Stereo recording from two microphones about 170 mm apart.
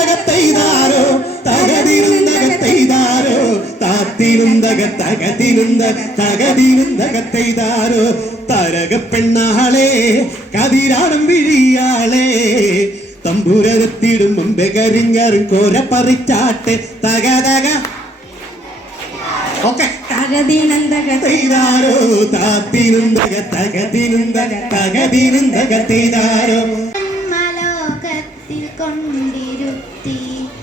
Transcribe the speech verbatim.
തകതൈതാരോ തകതിരുന്തകത്തൈതാരോ താത്തിരുന്തക തകതിരുന്ത തകതിരുന്തകത്തൈതാരോ തരക പെണ്ണാളെ കതിരാടം വിഴിയാളെ തമ്പുരത്തിടും മുമ്പേ കരിഞ്ഞറും കോര പറിച്ചാട്ടെ തകതക ഓക്കെ തകതിരുന്തകത്തൈതാരോ താത്തിരുന്തക തകതിരുന്തക തകതിരുന്തകത്തൈതാരോ കൊണ്ടിരുത്തി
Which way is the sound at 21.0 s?
40° left (ahead or behind).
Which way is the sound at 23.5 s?
40° left (ahead or behind).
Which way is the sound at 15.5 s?
40° left (ahead or behind).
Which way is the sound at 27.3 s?
45° left (ahead or behind).